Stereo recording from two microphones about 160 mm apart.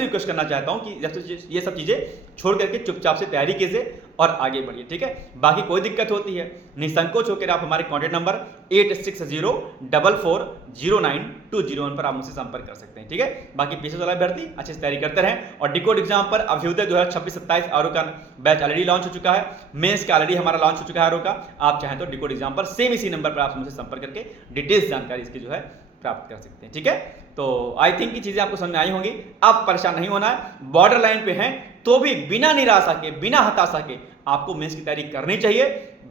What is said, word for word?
Request करना चाहता हूँ कि ये सब चीज़ें छोड़ करके चुपचाप से तैयारी कीजिए और आगे बढ़िए, ठीक है। बाकी कोई दिक्कत होती है निसंकोच होकर आप हमारे contact number eight six zero double four zero nine to zero one पर आप मुझसे संपर्क कर सकते हैं, ठीक है। बाकी पीछे वाला अभ्यर्थी अच्छे से तैयारी करते रहें। और डिकोड एग्जाम पर अभ्युदय दो हजार छब्बीस सत्ताईस आर का बैच ऑलरेडी लॉन्च हो चुका है, मेंस का ऑलरेडी हमारा लॉन्च हो चुका है आर का। आप चाहें तो डिकोड एग्जाम पर सेम इसी नंबर पर आप मुझसे संपर्क करके डिटेल्स जानकारी इसकी जो है प्राप्त कर सकते हैं, ठीक है। तो आई थिंक ये चीजें आपको समझ में आई होंगी। अब परेशान नहीं होना है, बॉर्डर लाइन पे हैं तो भी बिना निराशा के, बिना हताशा के आपको मेंस की तैयारी करनी चाहिए।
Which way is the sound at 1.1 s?
10° left (ahead or behind).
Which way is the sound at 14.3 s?
40° right (ahead or behind).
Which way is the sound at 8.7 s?
10° left (ahead or behind).